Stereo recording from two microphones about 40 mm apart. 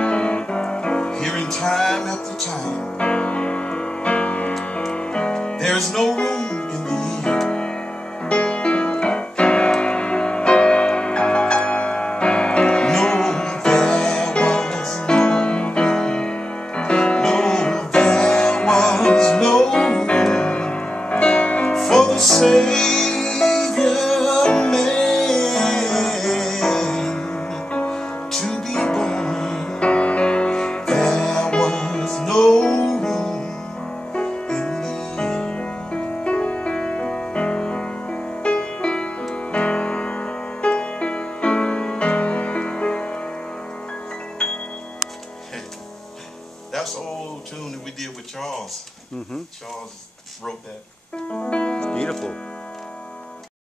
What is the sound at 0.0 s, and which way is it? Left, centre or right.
Music, left.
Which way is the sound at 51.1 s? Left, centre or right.
Left.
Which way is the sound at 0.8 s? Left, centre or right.
Centre.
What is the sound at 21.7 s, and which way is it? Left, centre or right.
Music, centre.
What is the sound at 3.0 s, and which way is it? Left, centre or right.
Music, left.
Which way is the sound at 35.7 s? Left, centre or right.
Left.